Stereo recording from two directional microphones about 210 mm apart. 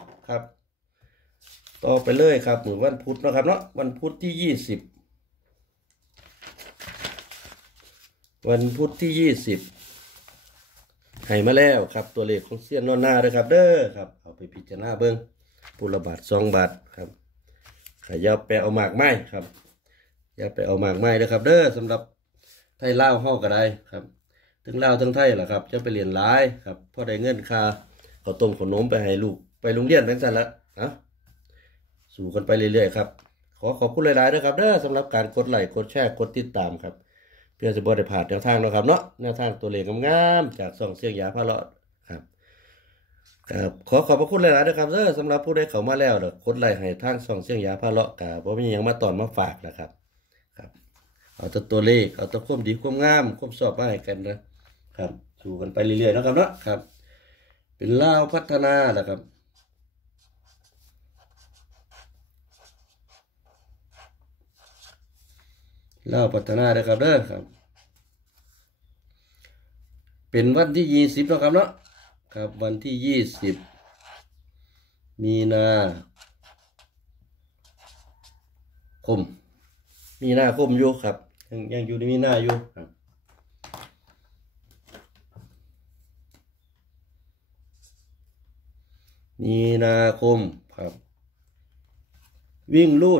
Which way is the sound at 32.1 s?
50° right (ahead or behind).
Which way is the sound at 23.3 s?
55° right (ahead or behind).